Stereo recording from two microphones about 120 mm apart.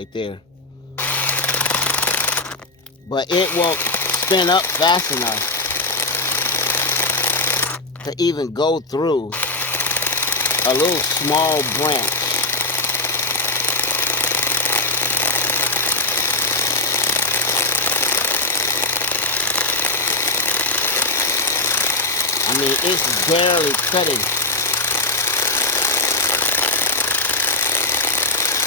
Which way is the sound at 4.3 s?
40° left (ahead or behind).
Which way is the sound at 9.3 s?
15° left (ahead or behind).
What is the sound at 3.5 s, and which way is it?
Speech, 15° left (ahead or behind).